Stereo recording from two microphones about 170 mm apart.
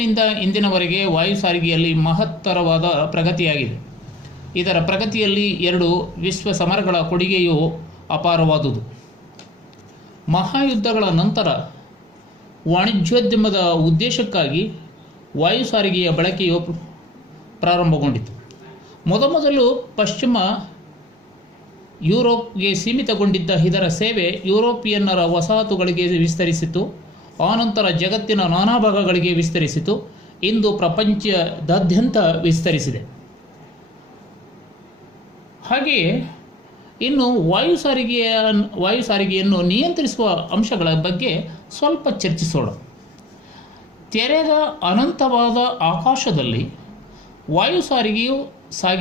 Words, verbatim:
ಇಂದ ಇಂದಿನವರೆಗೆ ವಾಯು ಸಾರಿಗೆಯಲ್ಲಿ ಮಹತ್ತರವಾದ ಪ್ರಗತಿಯಾಗಿದೆ. ಇದರ ಪ್ರಗತಿಯಲ್ಲಿ ಎರಡು ವಿಶ್ವ ಸಮರಗಳ ಕೊಡುಗೆಯು ಅಪಾರವಾದುದು. ಮಹಾಯುದ್ಧಗಳ ನಂತರ ವಾಣಿಜ್ಯೋದ್ಯಮದ ಉದ್ದೇಶಕ್ಕಾಗಿ ವಾಯು ಸಾರಿಗೆಯ ಬಳಕೆಯು ಪ್ರಾರಂಭಗೊಂಡಿತು. ಮೊದಮೊದಲು ಪಶ್ಚಿಮ ಯುರೋಪ್ಗೆ ಸೀಮಿತಗೊಂಡಿದ್ದ ಇದರ ಸೇವೆ ಯುರೋಪಿಯನ್ನರ ವಸಾಹತುಗಳಿಗೆ ವಿಸ್ತರಿಸಿತು. ಆನಂತರ ಜಗತ್ತಿನ ನಾನಾ ಭಾಗಗಳಿಗೆ ವಿಸ್ತರಿಸಿತು. ಇಂದು ಪ್ರಪಂಚದಾದ್ಯಂತ ವಿಸ್ತರಿಸಿದೆ. ಹಾಗೆಯೇ ಇನ್ನು ವಾಯು ಸಾರಿಗೆಯ ವಾಯು ಸಾರಿಗೆಯನ್ನು ನಿಯಂತ್ರಿಸುವ ಅಂಶಗಳ ಬಗ್ಗೆ ಸ್ವಲ್ಪ ಚರ್ಚಿಸೋಣ. ತೆರೆದ ಅನಂತವಾದ ಆಕಾಶದಲ್ಲಿ ವಾಯು ಸಾರಿಗೆಯು ಸಾಗಿ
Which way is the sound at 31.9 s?
45° left (ahead or behind).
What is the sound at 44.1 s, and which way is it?
Speech, 50° left (ahead or behind).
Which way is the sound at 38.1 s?
45° left (ahead or behind).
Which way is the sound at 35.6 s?
45° left (ahead or behind).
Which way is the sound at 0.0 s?
45° left (ahead or behind).